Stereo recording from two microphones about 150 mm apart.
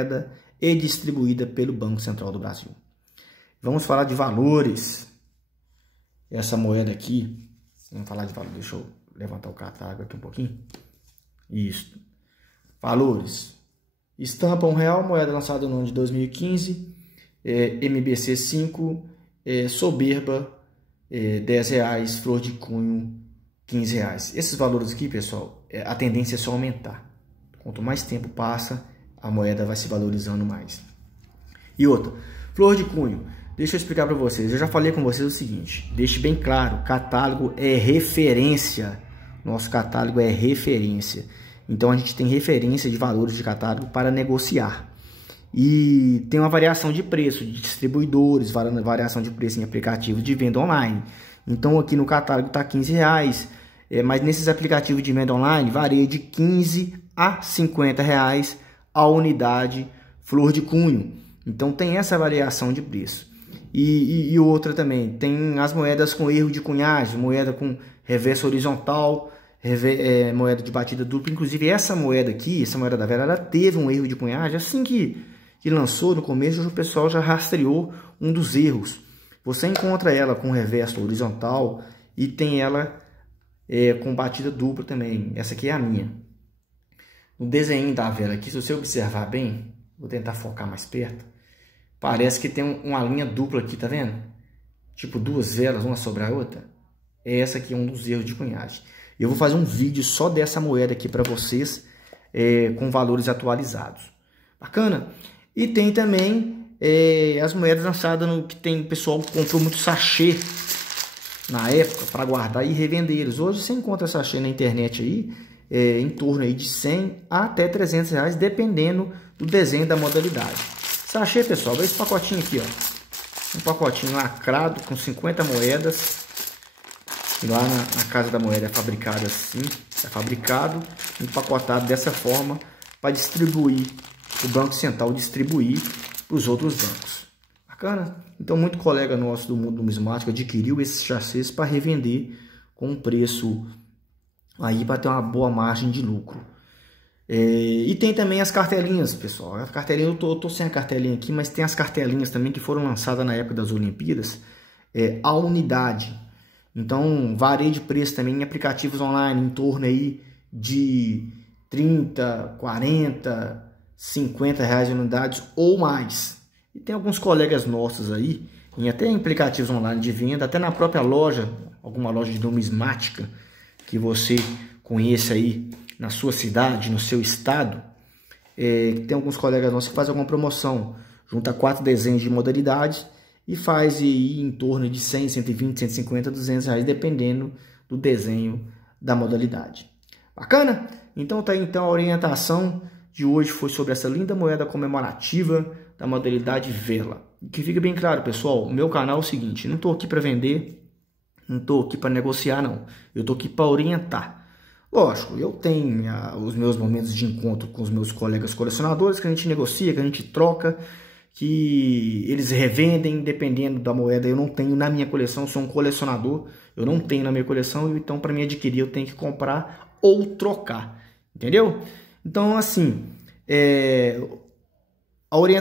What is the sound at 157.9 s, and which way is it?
Speech, 20° left (ahead or behind).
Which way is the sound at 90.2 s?
20° left (ahead or behind).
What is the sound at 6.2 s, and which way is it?
Speech, 40° left (ahead or behind).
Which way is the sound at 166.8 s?
15° left (ahead or behind).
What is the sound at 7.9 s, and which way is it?
Speech, 20° left (ahead or behind).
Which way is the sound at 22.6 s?
25° left (ahead or behind).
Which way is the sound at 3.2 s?
25° left (ahead or behind).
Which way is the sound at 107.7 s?
10° left (ahead or behind).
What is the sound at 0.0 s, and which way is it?
Speech, 25° left (ahead or behind).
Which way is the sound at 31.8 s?
20° left (ahead or behind).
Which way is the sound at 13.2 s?
30° left (ahead or behind).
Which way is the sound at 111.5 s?
20° left (ahead or behind).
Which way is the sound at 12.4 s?
20° left (ahead or behind).